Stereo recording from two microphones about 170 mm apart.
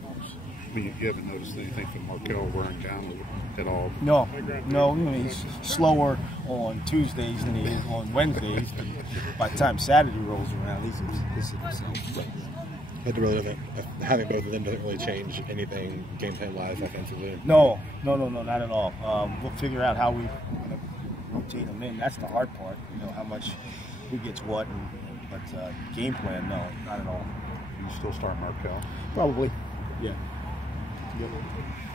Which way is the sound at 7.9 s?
5° left (ahead or behind).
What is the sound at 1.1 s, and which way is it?
Speech, 50° left (ahead or behind).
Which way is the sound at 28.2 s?
50° left (ahead or behind).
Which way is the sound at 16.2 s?
60° right (ahead or behind).